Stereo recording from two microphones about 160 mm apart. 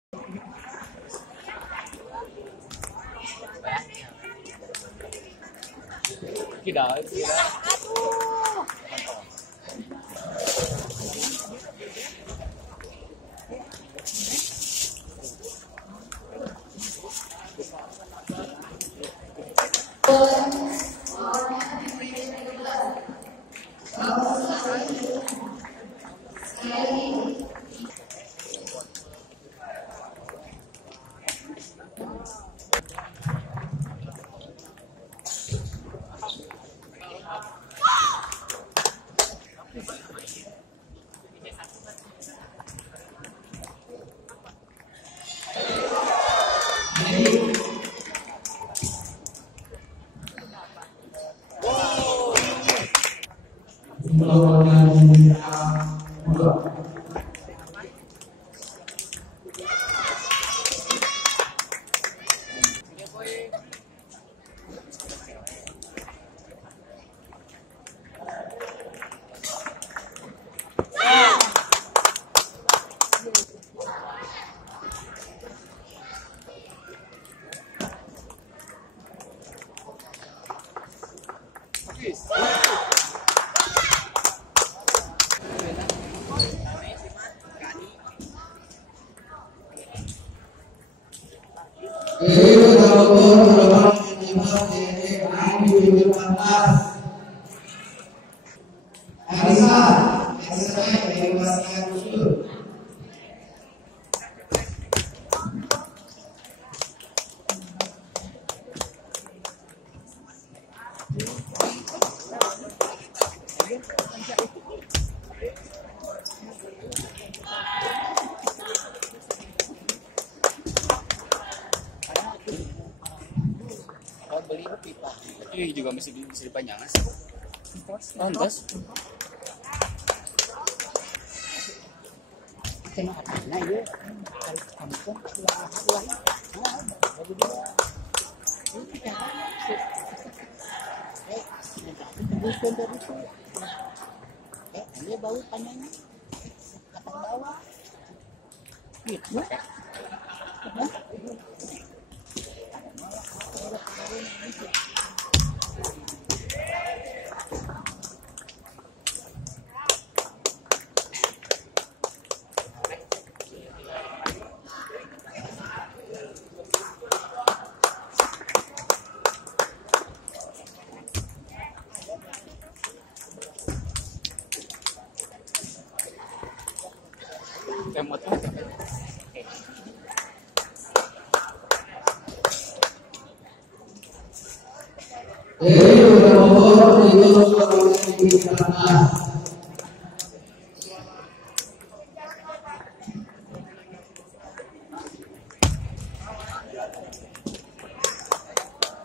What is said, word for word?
Tidak, tidak. Aduh. Ini juga masih bisa dipanjang mas. Ontos. Tengok apa? Nah iya. Kampung ulah ulah. Nah, jadi dia. Ini kan. Eh, bukan dari itu. Eh, ini bau panjangnya. Katang bawah. Gitu. Emot oke. Eh, udah mau itu kalau kita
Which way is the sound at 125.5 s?
55° left (ahead or behind).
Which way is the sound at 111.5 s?
45° left (ahead or behind).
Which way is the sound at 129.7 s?
40° right (ahead or behind).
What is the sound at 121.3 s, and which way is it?
Clapping, 45° left (ahead or behind).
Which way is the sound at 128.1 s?
55° left (ahead or behind).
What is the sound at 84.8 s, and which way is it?
Cap gun, 50° left (ahead or behind).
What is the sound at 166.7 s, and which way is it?
Clapping, 45° left (ahead or behind).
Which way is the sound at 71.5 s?
45° left (ahead or behind).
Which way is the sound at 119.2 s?
40° right (ahead or behind).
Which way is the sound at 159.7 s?
40° right (ahead or behind).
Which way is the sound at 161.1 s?
40° right (ahead or behind).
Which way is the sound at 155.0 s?
45° left (ahead or behind).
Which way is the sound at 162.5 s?
40° right (ahead or behind).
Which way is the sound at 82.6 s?
50° left (ahead or behind).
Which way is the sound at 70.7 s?
Centre (ahead or behind).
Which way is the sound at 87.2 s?
70° left (ahead or behind).